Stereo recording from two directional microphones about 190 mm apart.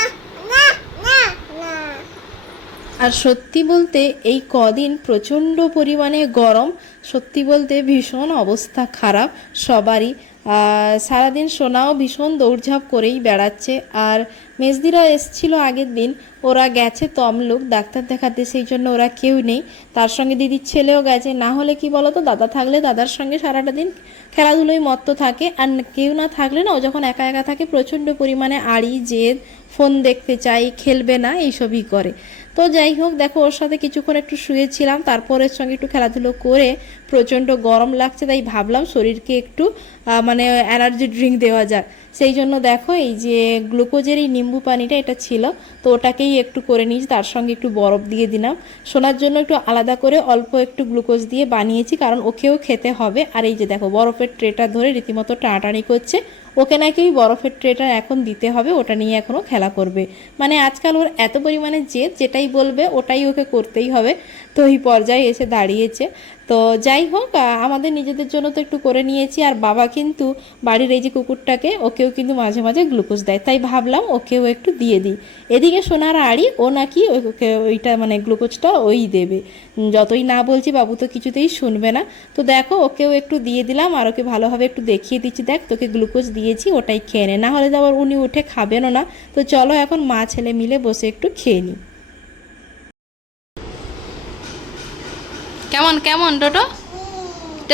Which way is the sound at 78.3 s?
30° left (ahead or behind).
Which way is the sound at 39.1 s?
40° left (ahead or behind).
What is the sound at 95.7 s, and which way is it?
A woman's voice, centre (ahead or behind).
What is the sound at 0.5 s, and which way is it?
Babbling, 20° right (ahead or behind).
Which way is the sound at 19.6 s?
35° left (ahead or behind).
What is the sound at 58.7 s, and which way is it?
A woman's voice, 35° left (ahead or behind).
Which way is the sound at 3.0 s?
45° left (ahead or behind).